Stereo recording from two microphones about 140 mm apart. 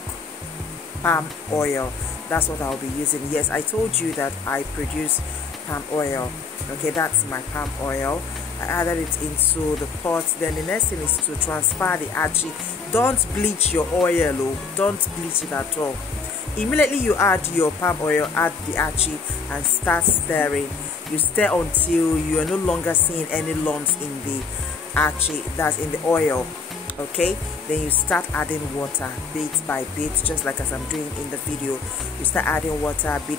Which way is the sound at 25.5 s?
15° left (ahead or behind).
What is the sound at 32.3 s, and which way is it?
Speech, 15° left (ahead or behind).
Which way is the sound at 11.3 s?
15° left (ahead or behind).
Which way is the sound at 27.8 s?
10° left (ahead or behind).